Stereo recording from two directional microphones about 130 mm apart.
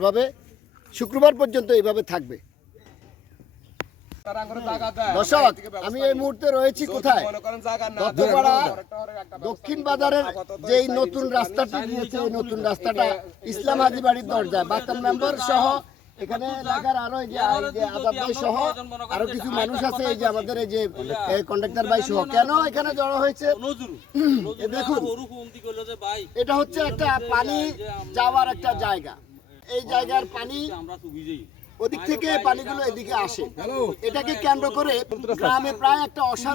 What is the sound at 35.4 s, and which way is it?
Speech, centre (ahead or behind).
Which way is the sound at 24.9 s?
45° left (ahead or behind).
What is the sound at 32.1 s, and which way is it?
Speech, 5° left (ahead or behind).